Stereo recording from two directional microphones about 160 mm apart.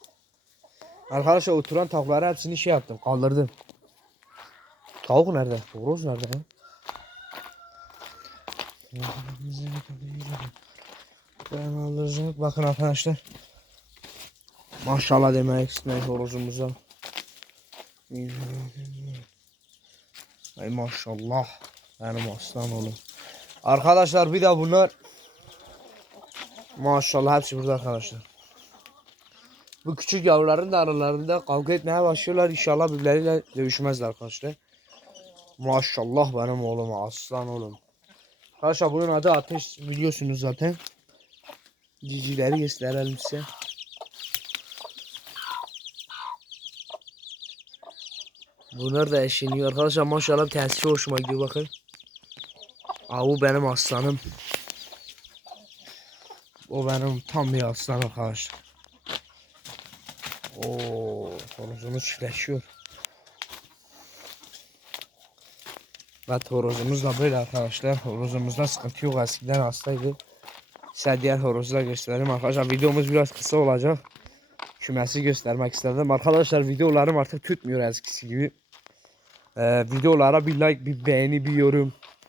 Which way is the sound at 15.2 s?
20° right (ahead or behind).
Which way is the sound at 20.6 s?
15° right (ahead or behind).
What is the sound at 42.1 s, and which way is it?
Speech, 25° right (ahead or behind).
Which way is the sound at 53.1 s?
10° right (ahead or behind).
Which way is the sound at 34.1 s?
15° right (ahead or behind).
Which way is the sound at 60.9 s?
10° right (ahead or behind).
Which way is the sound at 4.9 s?
Centre (ahead or behind).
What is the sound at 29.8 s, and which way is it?
A man's voice, 30° right (ahead or behind).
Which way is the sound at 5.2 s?
25° right (ahead or behind).